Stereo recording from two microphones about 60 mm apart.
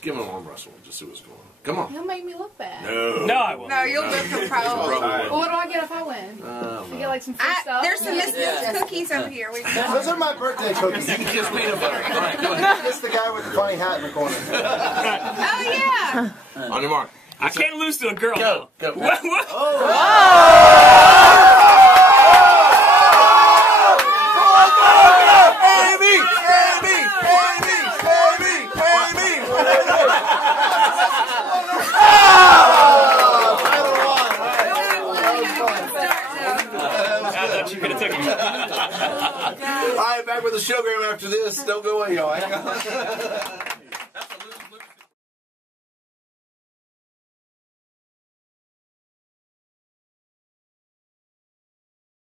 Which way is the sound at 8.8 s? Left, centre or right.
Centre.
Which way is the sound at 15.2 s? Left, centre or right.
Centre.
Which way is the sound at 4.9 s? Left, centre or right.
Right.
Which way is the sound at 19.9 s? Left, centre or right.
Centre.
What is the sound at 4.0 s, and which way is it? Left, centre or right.
Speech, right.